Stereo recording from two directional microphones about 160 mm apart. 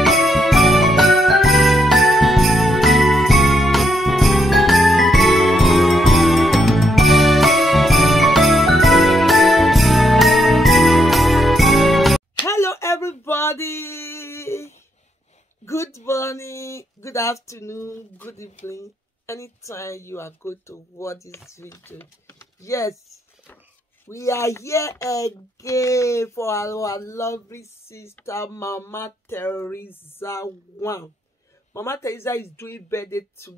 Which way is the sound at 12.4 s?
15° left (ahead or behind).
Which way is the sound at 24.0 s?
20° left (ahead or behind).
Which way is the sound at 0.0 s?
Centre (ahead or behind).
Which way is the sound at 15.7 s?
15° left (ahead or behind).